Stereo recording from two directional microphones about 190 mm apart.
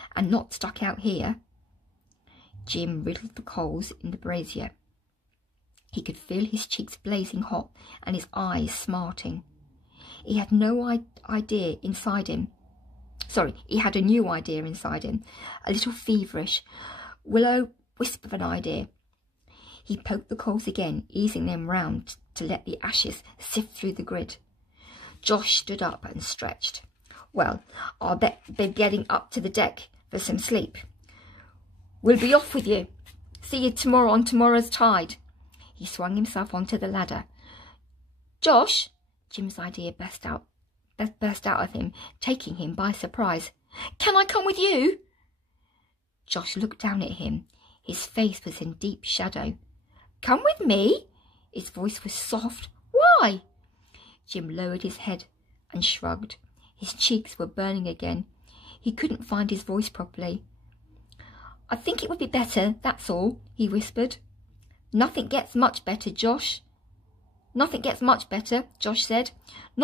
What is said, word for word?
and not stuck out here, Jim riddled the coals in the brazier. He could feel his cheeks blazing hot and his eyes smarting. He had no idea inside him. Sorry, he had a new idea inside him, a little feverish, willow wisp of an idea. He poked the coals again, easing them round to let the ashes sift through the grid. Josh stood up and stretched. Well, I'll bet be getting up to the deck for some sleep. We'll be off with you. See you tomorrow on tomorrow's tide. He swung himself onto the ladder. Josh, Jim's idea burst out, burst out of him, taking him by surprise. Can I come with you? Josh looked down at him. His face was in deep shadow. Come with me? His voice was soft. Why? Jim lowered his head and shrugged. His cheeks were burning again. He couldn't find his voice properly. I think it would be better, that's all, he whispered. Nothing gets much better, Josh. Nothing gets much better, Josh said. Not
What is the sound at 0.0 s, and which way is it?
Speech, 25° left (ahead or behind).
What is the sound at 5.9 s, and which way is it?
Speech, 30° left (ahead or behind).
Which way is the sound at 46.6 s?
25° left (ahead or behind).